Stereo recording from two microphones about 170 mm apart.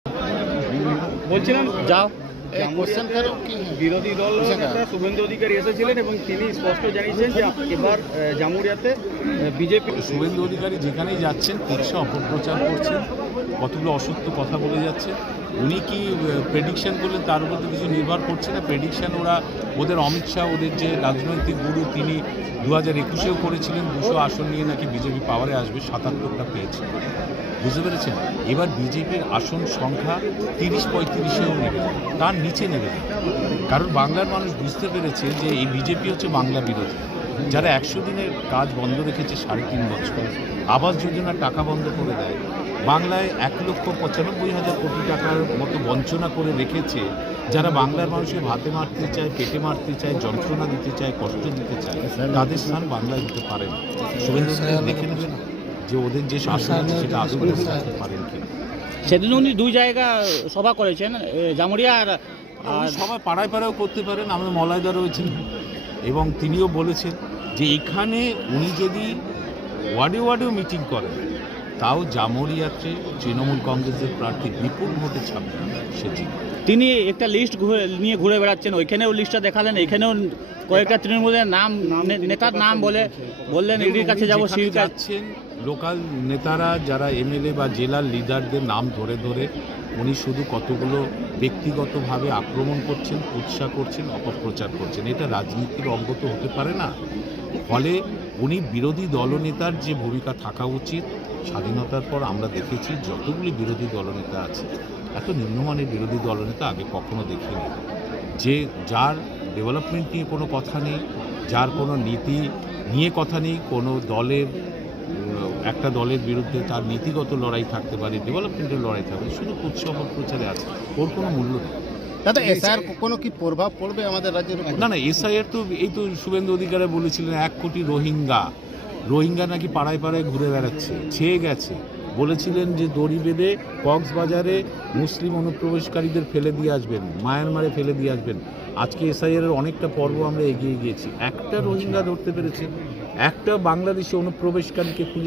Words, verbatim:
বলছিলাম যাও কোশ্চেন করো কি বিরোধী দল নেতা শুভেন্দু অধিকারী এসেছিলেন এবং তিনি স্পষ্ট জানিয়েছেন যে এবার জামুরিয়াতে বিজেপি শুভেন্দু অধিকারী যেখানেই যাচ্ছেন তিরিশে অপপ্রচার করছেন, কতগুলো অসত্য কথা বলে যাচ্ছে। উনি কি প্রেডিকশন করলেন তার উপর তো কিছু নির্ভর করছে না। প্রেডিকশন ওরা ওদের অমিত শাহ ওদের যে রাজনৈতিক গুরু তিনি দু হাজার একুশেও করেছিলেন দুশো আসন নিয়ে নাকি বিজেপি পাওয়ারে আসবে, সাতাত্তরটা পেয়েছে, বুঝতে পেরেছেন। এবার বিজেপির আসন সংখ্যা তিরিশ পঁয়ত্রিশেও নেবে, তার নিচে নেবে, কারণ বাংলার মানুষ বুঝতে পেরেছে যে এই বিজেপি হচ্ছে বাংলা বিরোধী। যারা একশো দিনের কাজ বন্ধ রেখেছে সাড়ে তিন বছর, আবাস যোজনার টাকা বন্ধ করে দেয়, বাংলায় এক লক্ষ পঁচানব্বই হাজার কোটি টাকার মতো বঞ্চনা করে রেখেছে, যারা বাংলার মানুষের ভাতে মারতে চায়, পেটে মারতে চায়, যন্ত্রণা দিতে চায়, কষ্ট দিতে চায়, তাদের স্থান বাংলায় দিতে পারে না। শুভেন্দু দেখে নেবেন যে ওদের যে শাসন আছে সেটা আদৌ করতে পারেন কি। সেদিন উনি দুই জায়গা সভা করেছেন, জামুরিয়া আর সবাই পাড়ায় পাড়ায়ও করতে পারেন, আমাদের মলায়দা রয়েছেন, এবং তিনিও বলেছেন যে এখানে উনি যদি ওয়ার্ডে ওয়ার্ডেও মিটিং করেন তাও জামুরিয়াতে তৃণমূল কংগ্রেসের প্রার্থী বিপুল ভোটে ছাড়বে সে জিতবে। তিনি একটা লিস্ট নিয়ে ঘুরে বেড়াচ্ছেন, ওইখানেও লিস্টটা দেখালেন, এখানেও কয়েকটা তৃণমূলের নাম নেতার নাম বলে বললেন ইডির কাছে যাবো, সিঁড়ি যাচ্ছেন। লোকাল নেতারা যারা এমএলএ বা জেলার লিডারদের নাম ধরে ধরে উনি শুধু কতগুলো ব্যক্তিগতভাবে আক্রমণ করছেন, উৎসাহ করছেন, অপপ্রচার করছেন। এটা রাজনীতির অঙ্গত হতে পারে না। ফলে উনি বিরোধী দলনেতার যে ভূমিকা থাকা উচিত, স্বাধীনতার পর আমরা দেখেছি যতগুলি বিরোধী দলনেতা আছে, এত নিম্নমানের বিরোধী দলনেতা আগে কখনো দেখিনি, যে যার ডেভেলপমেন্ট নিয়ে কোনো কথা নেই, যার কোনো নীতি নিয়ে কথা নেই, কোনো দলের একটা দলের বিরুদ্ধে তার নীতিগত লড়াই থাকতে পারে, ডেভেলপমেন্টের লড়াই থাকবে, শুধু উৎসব প্রচারে আছে, ওর কোনো মূল্য নেই। দাদা এসআইআর কোনো কি প্রভাব পড়বে আমাদের রাজ্যের? না না, এসআইআর তো এই তো শুভেন্দু অধিকারী বলেছিলেন এক কোটি রোহিঙ্গা রোহিঙ্গা নাকি পাড়ায় পাড়ায় ঘুরে বেড়াচ্ছে, ছেয়ে গেছে। বলেছিলেন যে দড়ি বেঁধে কক্সবাজারে মুসলিম অনুপ্রবেশকারীদের ফেলে দিয়ে আসবেন, মায়ানমারে ফেলে দিয়ে আসবেন। আজকে এসআইআরের অনেকটা পর্ব আমরা এগিয়ে গিয়েছি, একটা রোহিঙ্গা ধরতে পেরেছে, একটা বাংলাদেশি অনুপ্রবেশকারীকে খুঁজে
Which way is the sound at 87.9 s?
5° left (ahead or behind).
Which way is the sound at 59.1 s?
45° right (ahead or behind).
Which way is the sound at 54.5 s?
30° left (ahead or behind).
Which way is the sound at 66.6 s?
5° left (ahead or behind).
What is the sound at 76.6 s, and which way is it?
A man's voice, 40° right (ahead or behind).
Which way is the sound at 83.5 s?
40° right (ahead or behind).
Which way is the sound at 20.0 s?
Centre (ahead or behind).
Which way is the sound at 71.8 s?
5° left (ahead or behind).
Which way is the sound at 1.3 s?
55° right (ahead or behind).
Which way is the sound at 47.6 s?
Centre (ahead or behind).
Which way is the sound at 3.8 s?
55° right (ahead or behind).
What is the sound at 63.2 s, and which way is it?
A man's voice, 10° left (ahead or behind).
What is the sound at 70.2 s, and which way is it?
A man's voice, 10° left (ahead or behind).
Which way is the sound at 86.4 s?
5° left (ahead or behind).